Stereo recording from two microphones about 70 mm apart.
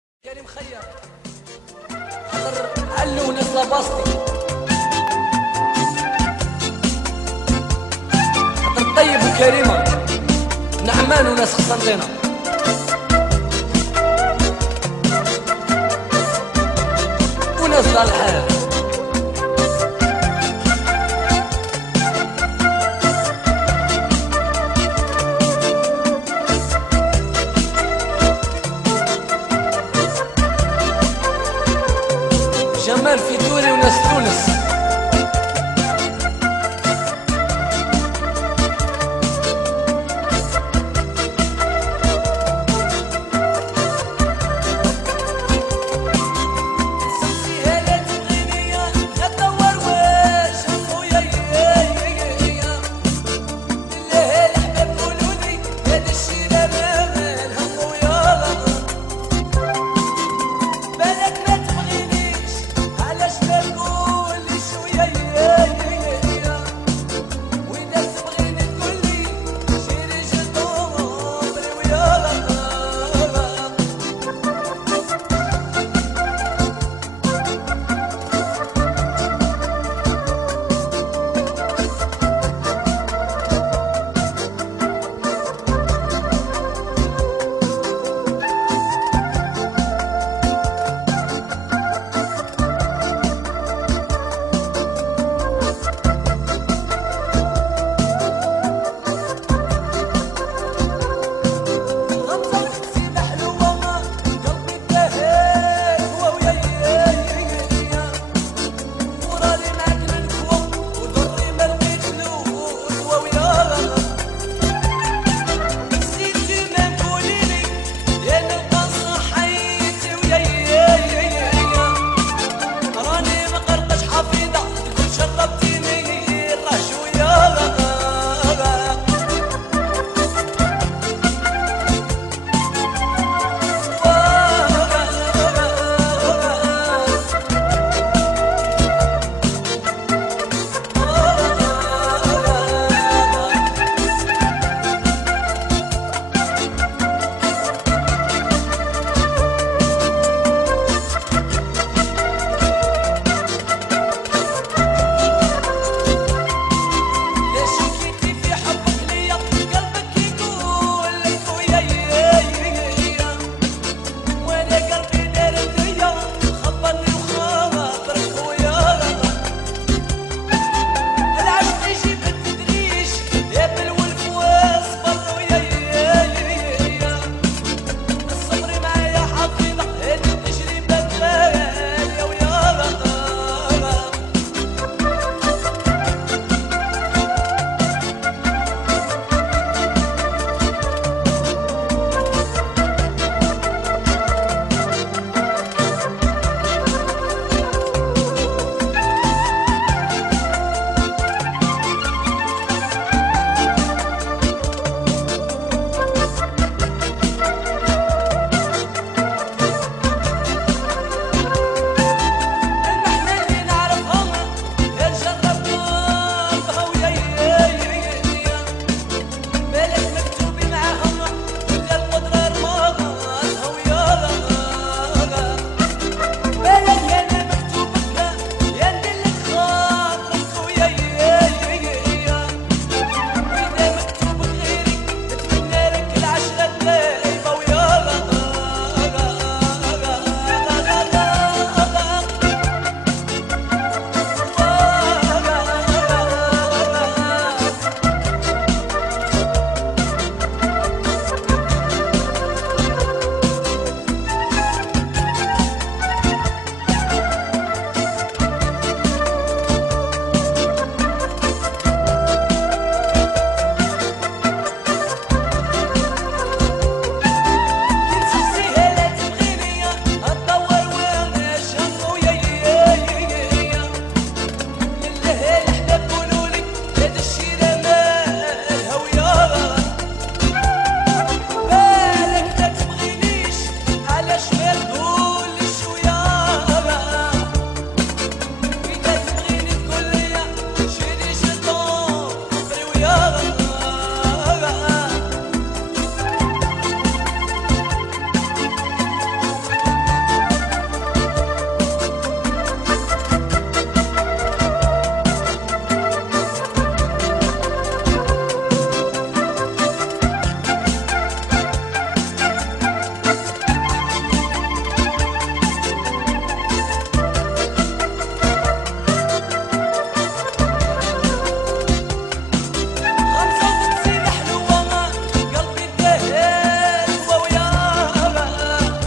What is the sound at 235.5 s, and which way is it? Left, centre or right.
Music, right.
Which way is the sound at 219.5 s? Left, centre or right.
Right.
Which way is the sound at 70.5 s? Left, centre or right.
Right.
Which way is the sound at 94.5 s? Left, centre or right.
Right.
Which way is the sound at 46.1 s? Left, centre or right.
Right.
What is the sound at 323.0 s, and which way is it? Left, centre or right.
Music, right.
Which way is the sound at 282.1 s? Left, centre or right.
Right.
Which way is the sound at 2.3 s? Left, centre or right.
Right.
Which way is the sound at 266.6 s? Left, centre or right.
Right.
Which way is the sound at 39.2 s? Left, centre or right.
Right.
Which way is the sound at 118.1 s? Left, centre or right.
Right.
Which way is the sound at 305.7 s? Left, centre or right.
Right.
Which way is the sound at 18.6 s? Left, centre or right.
Right.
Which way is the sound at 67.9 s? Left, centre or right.
Right.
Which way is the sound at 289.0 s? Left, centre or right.
Right.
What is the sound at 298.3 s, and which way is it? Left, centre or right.
Music, right.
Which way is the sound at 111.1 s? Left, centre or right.
Right.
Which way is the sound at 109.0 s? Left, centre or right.
Right.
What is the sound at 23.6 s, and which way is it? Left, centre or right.
Music, right.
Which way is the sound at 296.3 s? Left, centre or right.
Right.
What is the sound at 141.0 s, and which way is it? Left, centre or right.
Music, right.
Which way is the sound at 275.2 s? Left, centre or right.
Right.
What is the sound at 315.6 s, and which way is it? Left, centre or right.
Music, right.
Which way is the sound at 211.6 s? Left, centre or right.
Right.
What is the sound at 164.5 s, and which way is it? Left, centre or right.
Music, right.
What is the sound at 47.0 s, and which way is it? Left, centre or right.
Music, right.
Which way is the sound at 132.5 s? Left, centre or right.
Right.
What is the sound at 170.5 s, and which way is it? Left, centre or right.
Music, right.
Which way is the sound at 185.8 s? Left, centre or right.
Right.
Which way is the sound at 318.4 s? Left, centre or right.
Right.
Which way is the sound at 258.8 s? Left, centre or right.
Right.